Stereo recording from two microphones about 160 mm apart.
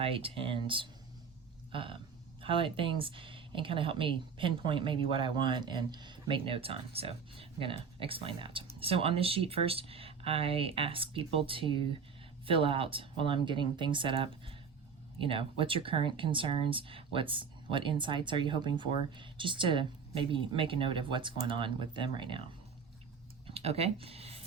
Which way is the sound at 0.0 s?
35° right (ahead or behind).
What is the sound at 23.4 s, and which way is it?
Speech, 40° right (ahead or behind).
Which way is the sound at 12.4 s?
35° right (ahead or behind).